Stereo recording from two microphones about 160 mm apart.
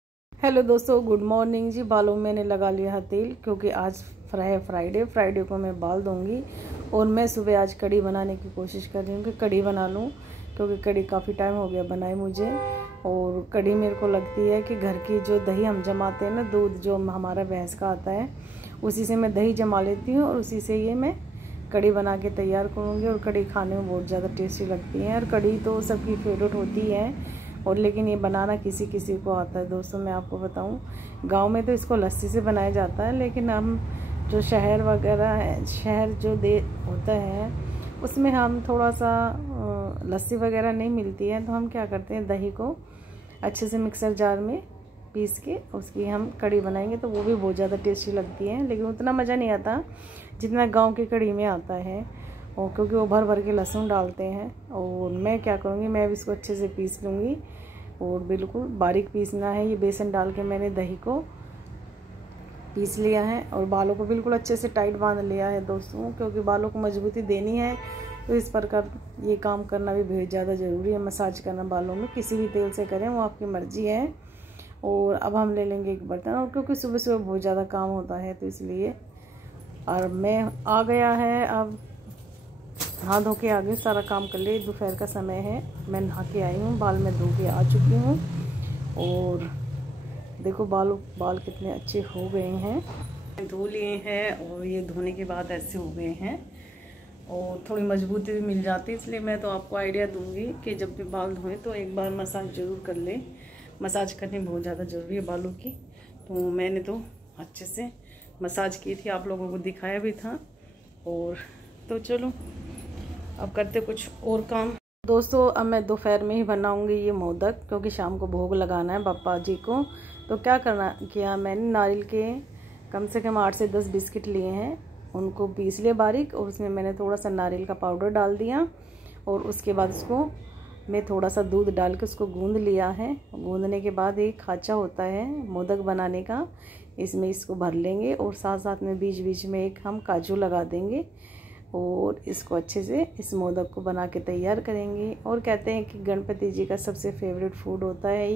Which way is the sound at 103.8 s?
5° left (ahead or behind).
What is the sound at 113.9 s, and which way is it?
A woman's voice, 10° left (ahead or behind).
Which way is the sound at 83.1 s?
10° right (ahead or behind).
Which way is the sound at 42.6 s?
15° right (ahead or behind).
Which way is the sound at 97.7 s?
5° left (ahead or behind).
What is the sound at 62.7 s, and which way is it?
A woman's voice, 20° right (ahead or behind).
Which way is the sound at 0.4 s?
15° right (ahead or behind).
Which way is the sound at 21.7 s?
15° right (ahead or behind).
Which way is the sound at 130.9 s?
10° right (ahead or behind).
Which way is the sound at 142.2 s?
10° right (ahead or behind).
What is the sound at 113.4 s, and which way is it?
A woman's voice, 5° right (ahead or behind).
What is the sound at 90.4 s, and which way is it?
A woman's voice, 15° right (ahead or behind).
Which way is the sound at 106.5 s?
5° left (ahead or behind).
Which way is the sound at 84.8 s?
15° right (ahead or behind).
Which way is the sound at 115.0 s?
10° right (ahead or behind).